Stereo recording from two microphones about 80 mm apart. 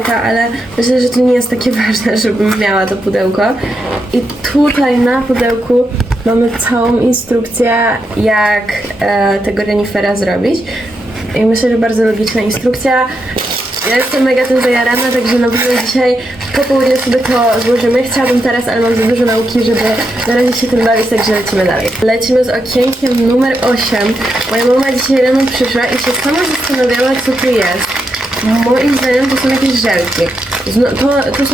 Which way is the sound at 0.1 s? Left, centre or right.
Centre.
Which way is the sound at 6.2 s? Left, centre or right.
Centre.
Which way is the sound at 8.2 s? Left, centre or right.
Centre.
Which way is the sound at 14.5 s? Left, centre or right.
Centre.